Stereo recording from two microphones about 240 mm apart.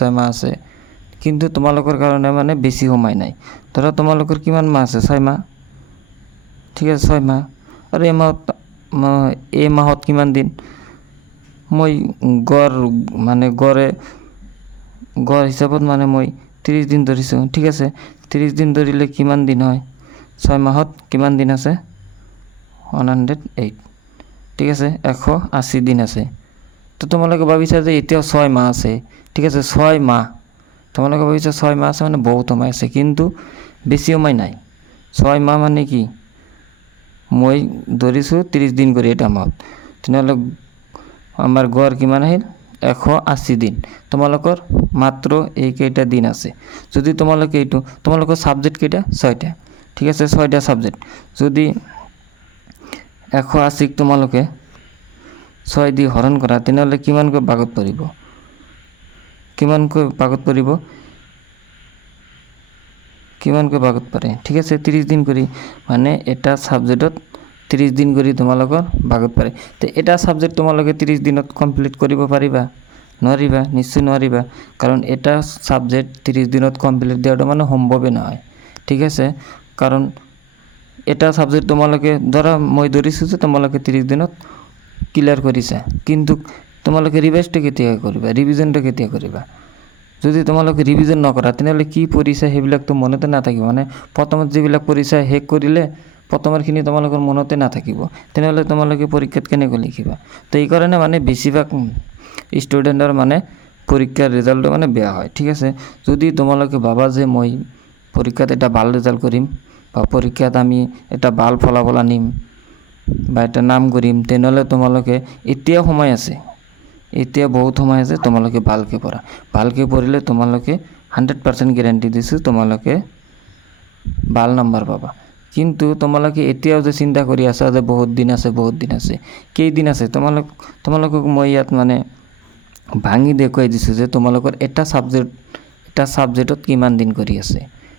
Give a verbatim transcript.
ছয় মাহ আছে কিন্তু তোমালোকৰ কাৰণে মানে বেছি সময় নাই ধৰা তোমালোকৰ কিমান মাহ আছে ছয় মাহ ঠিক আছে ছয় মাহ আৰু এই মাহত এই মাহত কিমান দিন মই গড় মানে গড়ে গড় হিচাপত মানে মই ত্ৰিছ দিন ধৰিছোঁ ঠিক আছে ত্ৰিছ দিন ধৰিলে কিমান দিন হয় ছয় মাহত কিমান দিন আছে ওৱান হাণ্ড্ৰেড এইট ঠিক আছে এশ আশী দিন আছে তো তোমালোকে ভাবিছা যে এতিয়াও ছয় মাহ আছে ঠিক আছে ছয় মাহ তোমালোকে ভাবিছা ছয় মাহ আছে মানে বহুত সময় আছে কিন্তু বেছি সময় নাই ছয় মাহ মানে কি মই ধৰিছোঁ ত্ৰিছ দিন কৰি এটা মাহত তেনেহ'লে আমাৰ গড় কিমান আহিল এশ আশী দিন তোমালোকৰ মাত্ৰ এইকেইটা দিন আছে যদি তোমালোকে এইটো তোমালোকৰ সাবজেক্ট কেইটা ছয়টা ঠিক আছে ছয়টা সাবজেক্ট যদি এশ আশীক তোমালোকে ছয় দি হৰণ কৰা তেনেহ'লে কিমানকৈ ভাগত পৰিব কিমানকৈ ভাগত পৰিব কিমানকৈ ভাগত পৰে ঠিক আছে ত্ৰিছ দিন কৰি মানে এটা সাবজেক্টত ত্ৰিছ দিন কৰি তোমালোকৰ ভাগত পৰে তো এটা সাবজেক্ট তোমালোকে ত্ৰিছ দিনত কমপ্লিট কৰিব পাৰিবা নোৱাৰিবা নিশ্চয় নোৱাৰিবা কাৰণ এটা সাবজেক্ট ত্ৰিছ দিনত কমপ্লিট দিয়াটো মানে সম্ভৱেই নহয় ঠিক আছে কাৰণ এটা সাবজেক্ট তোমালোকে ধৰা মই ধৰিছোঁ যে তোমালোকে ত্ৰিছ দিনত ক্লিয়াৰ কৰিছা কিন্তু তোমালোকে ৰিভাইজটো কেতিয়া কৰিবা ৰিভিজনটো কেতিয়া কৰিবা যদি তোমালোকে ৰিভিজন নকৰা তেনেহ'লে কি পঢ়িছা সেইবিলাকতো মনতে নাথাকিব মানে প্ৰথমত যিবিলাক পঢ়িছা শেষ কৰিলে প্ৰথমৰখিনি তোমালোকৰ মনতে নাথাকিব তেনেহ'লে তোমালোকে পৰীক্ষাত কেনেকৈ লিখিবা তো এইকাৰণে মানে বেছিভাগ ষ্টুডেণ্টৰ মানে পৰীক্ষাৰ ৰিজাল্টটো মানে বেয়া হয় ঠিক আছে যদি তোমালোকে ভাবা যে মই পৰীক্ষাত এটা ভাল ৰিজাল্ট কৰিম বা পৰীক্ষাত আমি এটা ভাল ফলাফল আনিম বা এটা নাম কৰিম তেনেহ'লে তোমালোকে এতিয়া সময় আছে এতিয়া বহুত সময় আছে তোমালোকে ভালকৈ পঢ়া ভালকৈ পঢ়িলে তোমালোকে হাণ্ড্ৰেড পাৰ্চেণ্ট গ্যাৰাণ্টি দিছোঁ তোমালোকে ভাল নম্বৰ পাবা কিন্তু তোমালোকে এতিয়াও যে চিন্তা কৰি আছা যে বহুত দিন আছে বহুত দিন আছে কেইদিন আছে তোমালোক তোমালোকক মই ইয়াত মানে ভাঙি দেখুৱাই দিছোঁ যে তোমালোকৰ এটা সাবজেক্ট এটা সাবজেক্টত কিমান দিন কৰি আছে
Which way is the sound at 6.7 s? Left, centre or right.
Right.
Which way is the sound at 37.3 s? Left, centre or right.
Right.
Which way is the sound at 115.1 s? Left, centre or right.
Right.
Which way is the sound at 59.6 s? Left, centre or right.
Right.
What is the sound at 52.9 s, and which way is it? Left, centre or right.
Speech, right.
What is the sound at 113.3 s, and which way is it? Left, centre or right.
A man's voice, right.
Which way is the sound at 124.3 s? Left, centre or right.
Right.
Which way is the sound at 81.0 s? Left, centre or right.
Right.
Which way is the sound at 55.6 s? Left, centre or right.
Right.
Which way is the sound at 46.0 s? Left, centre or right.
Right.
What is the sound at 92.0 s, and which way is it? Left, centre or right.
A man's voice, right.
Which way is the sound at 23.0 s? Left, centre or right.
Right.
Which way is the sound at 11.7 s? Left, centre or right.
Right.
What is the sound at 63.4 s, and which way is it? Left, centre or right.
A man's voice, right.